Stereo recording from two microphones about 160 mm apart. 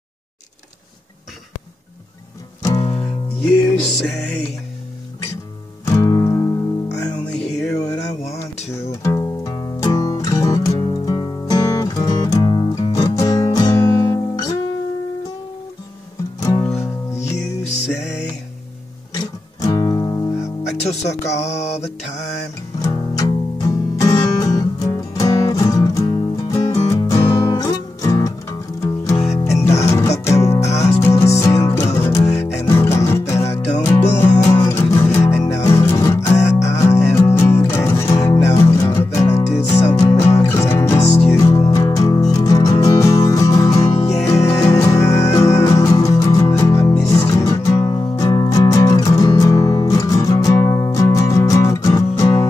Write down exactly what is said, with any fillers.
You say I only hear what I want to. You say I toe suck all the time. And I thought that would ask me simple, and I thought that I don't belong. And now I, I am leaving. Now I know that I did something wrong, cause I missed you. Yeah, I missed you.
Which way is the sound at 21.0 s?
45° left (ahead or behind).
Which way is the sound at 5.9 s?
20° left (ahead or behind).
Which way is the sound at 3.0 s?
25° left (ahead or behind).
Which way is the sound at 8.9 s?
20° left (ahead or behind).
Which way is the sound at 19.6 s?
25° left (ahead or behind).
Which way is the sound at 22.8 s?
20° left (ahead or behind).